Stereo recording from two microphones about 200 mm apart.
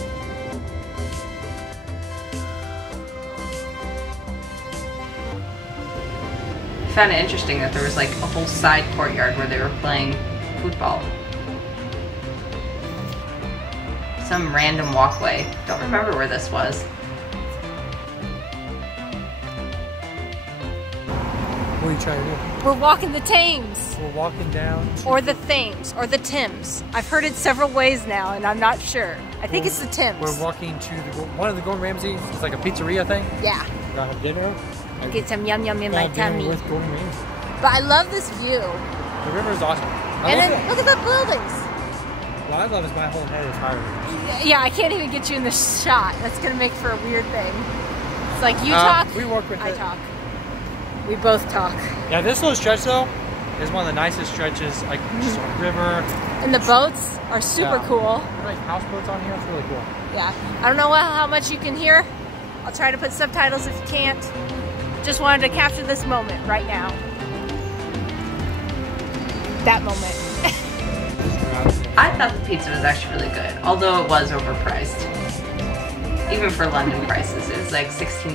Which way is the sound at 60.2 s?
20° right (ahead or behind).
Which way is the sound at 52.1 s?
5° left (ahead or behind).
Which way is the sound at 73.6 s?
Centre (ahead or behind).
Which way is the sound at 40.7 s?
15° left (ahead or behind).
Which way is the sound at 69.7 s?
35° right (ahead or behind).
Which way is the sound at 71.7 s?
Centre (ahead or behind).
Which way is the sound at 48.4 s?
25° right (ahead or behind).